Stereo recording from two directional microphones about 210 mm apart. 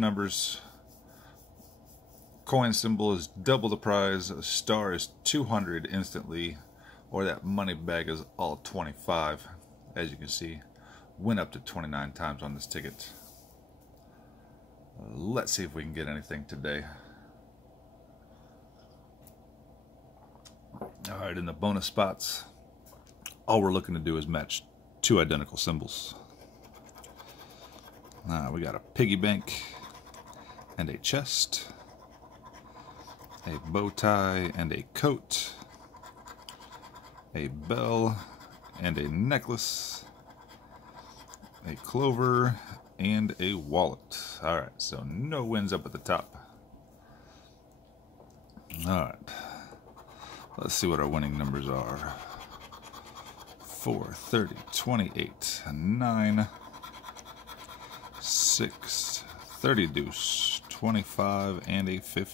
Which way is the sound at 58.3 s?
35° left (ahead or behind).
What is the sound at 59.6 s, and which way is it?
Speech, 35° left (ahead or behind).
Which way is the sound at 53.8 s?
35° left (ahead or behind).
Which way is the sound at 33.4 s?
30° left (ahead or behind).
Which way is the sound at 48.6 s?
30° left (ahead or behind).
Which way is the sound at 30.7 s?
30° left (ahead or behind).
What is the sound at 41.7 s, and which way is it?
Speech, 30° left (ahead or behind).